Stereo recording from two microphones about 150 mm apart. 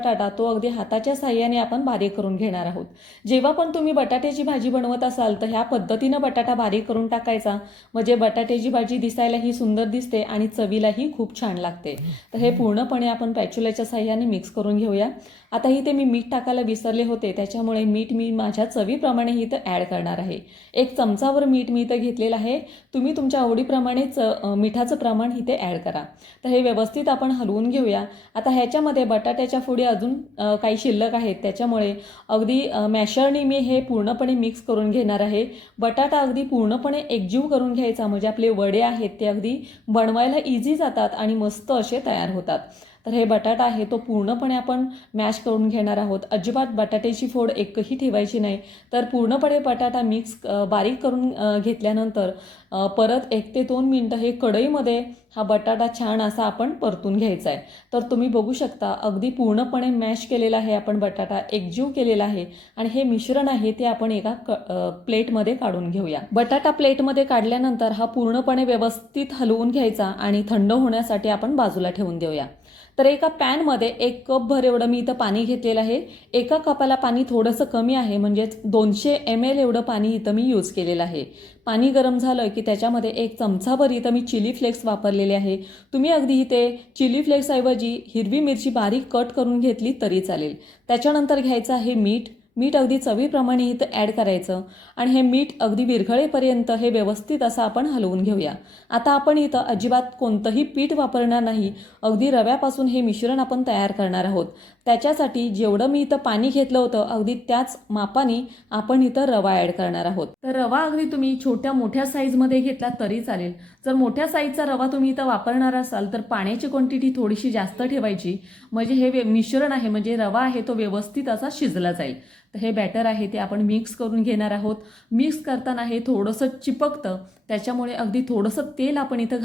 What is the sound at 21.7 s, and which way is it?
A woman's voice, 30° left (ahead or behind).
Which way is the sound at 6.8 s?
35° left (ahead or behind).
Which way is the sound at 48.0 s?
40° left (ahead or behind).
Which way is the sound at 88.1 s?
30° left (ahead or behind).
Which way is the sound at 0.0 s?
35° left (ahead or behind).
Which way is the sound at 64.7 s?
35° left (ahead or behind).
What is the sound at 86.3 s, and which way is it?
A woman's voice, 30° left (ahead or behind).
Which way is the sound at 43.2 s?
30° left (ahead or behind).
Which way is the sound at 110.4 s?
10° left (ahead or behind).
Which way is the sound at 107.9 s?
25° left (ahead or behind).